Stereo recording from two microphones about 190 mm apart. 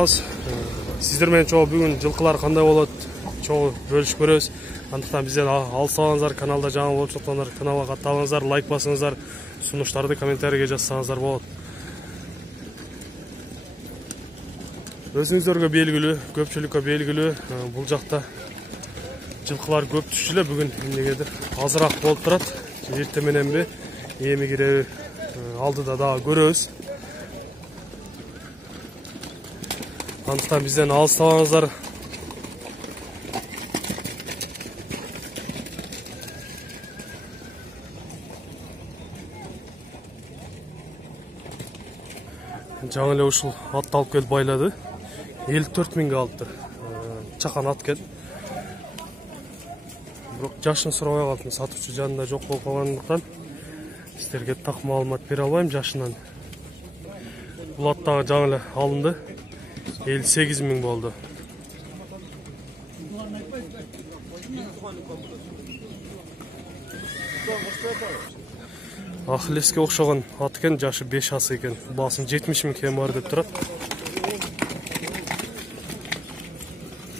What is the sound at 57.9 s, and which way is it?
Speech, 5° right (ahead or behind).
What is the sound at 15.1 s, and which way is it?
Speech, 15° right (ahead or behind).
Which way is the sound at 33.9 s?
55° right (ahead or behind).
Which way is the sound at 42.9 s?
Centre (ahead or behind).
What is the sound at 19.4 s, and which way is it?
Speech, 5° right (ahead or behind).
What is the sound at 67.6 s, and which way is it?
Speech, 55° right (ahead or behind).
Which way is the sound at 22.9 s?
5° right (ahead or behind).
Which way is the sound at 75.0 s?
Centre (ahead or behind).